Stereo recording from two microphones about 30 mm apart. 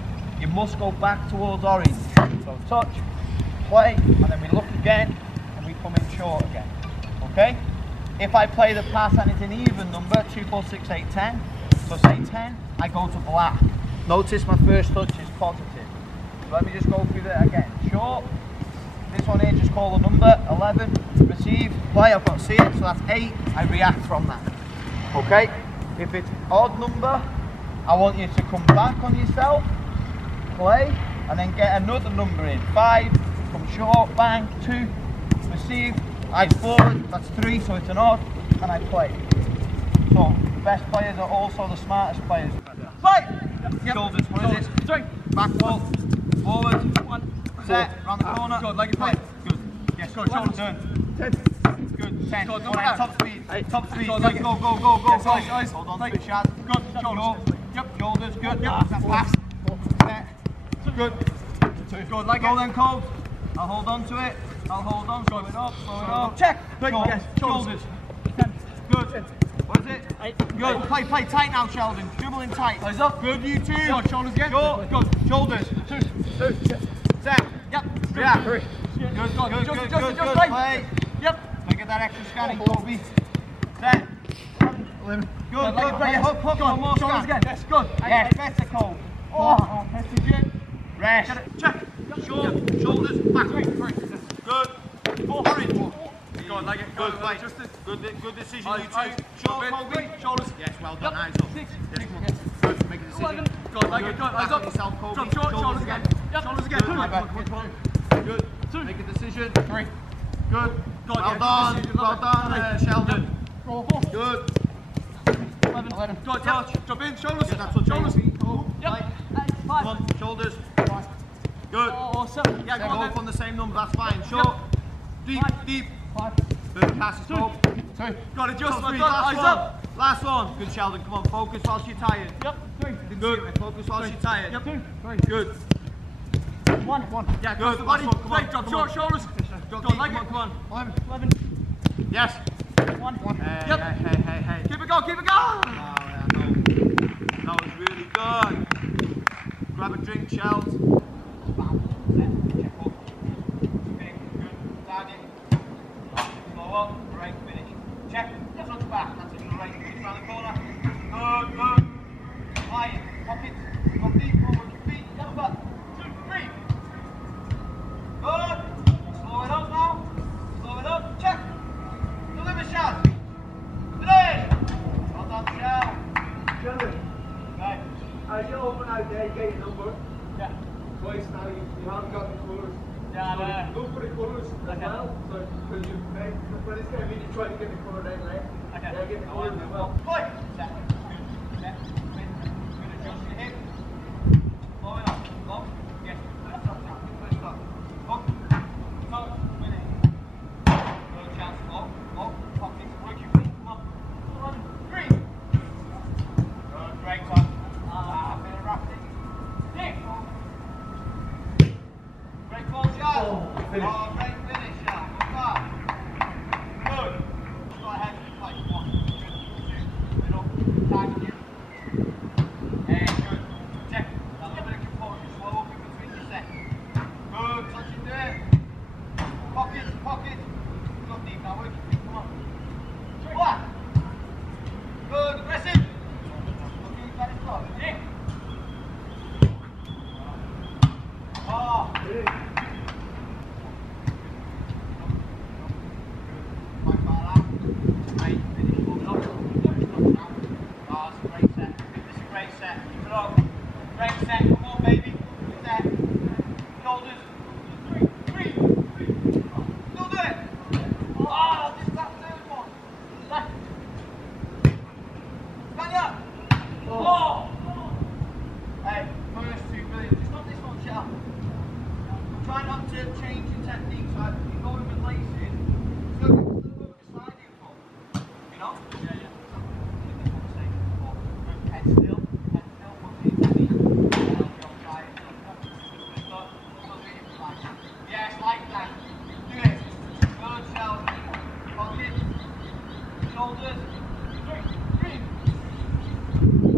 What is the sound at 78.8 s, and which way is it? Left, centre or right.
Speech, centre.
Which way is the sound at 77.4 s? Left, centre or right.
Centre.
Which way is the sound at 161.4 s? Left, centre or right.
Centre.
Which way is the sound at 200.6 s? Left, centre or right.
Centre.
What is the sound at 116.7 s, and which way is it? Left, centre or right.
A man's voice, centre.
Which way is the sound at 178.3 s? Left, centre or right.
Centre.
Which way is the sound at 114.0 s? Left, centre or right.
Centre.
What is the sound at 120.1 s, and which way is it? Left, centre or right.
Basketball bounce, centre.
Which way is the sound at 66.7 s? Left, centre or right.
Left.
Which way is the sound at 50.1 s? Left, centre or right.
Left.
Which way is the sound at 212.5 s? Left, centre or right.
Centre.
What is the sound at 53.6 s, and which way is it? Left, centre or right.
Speech, centre.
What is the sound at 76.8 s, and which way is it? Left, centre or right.
Clip-clop, centre.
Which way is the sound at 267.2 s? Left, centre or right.
Centre.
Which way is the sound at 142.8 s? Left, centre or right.
Centre.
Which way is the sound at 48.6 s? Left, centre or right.
Left.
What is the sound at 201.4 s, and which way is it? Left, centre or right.
Vehicle, centre.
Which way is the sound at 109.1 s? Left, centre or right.
Centre.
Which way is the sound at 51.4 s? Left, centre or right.
Left.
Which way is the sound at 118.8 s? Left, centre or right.
Centre.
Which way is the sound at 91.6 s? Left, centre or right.
Centre.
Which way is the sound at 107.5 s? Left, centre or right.
Centre.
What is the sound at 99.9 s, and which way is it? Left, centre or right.
Speech, centre.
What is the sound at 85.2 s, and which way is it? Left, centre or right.
A man's voice, centre.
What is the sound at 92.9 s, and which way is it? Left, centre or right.
Speech, centre.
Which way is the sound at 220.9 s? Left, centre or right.
Centre.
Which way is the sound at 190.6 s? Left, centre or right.
Centre.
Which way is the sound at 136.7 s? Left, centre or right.
Centre.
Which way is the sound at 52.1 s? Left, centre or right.
Centre.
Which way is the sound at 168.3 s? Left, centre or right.
Left.